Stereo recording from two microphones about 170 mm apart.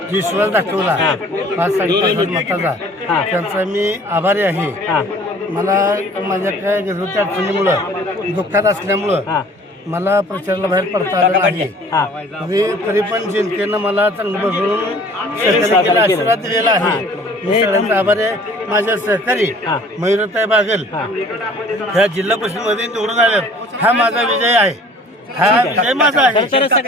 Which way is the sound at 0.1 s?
15° right (ahead or behind).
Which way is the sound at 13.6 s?
10° right (ahead or behind).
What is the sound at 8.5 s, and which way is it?
A man's voice, 15° right (ahead or behind).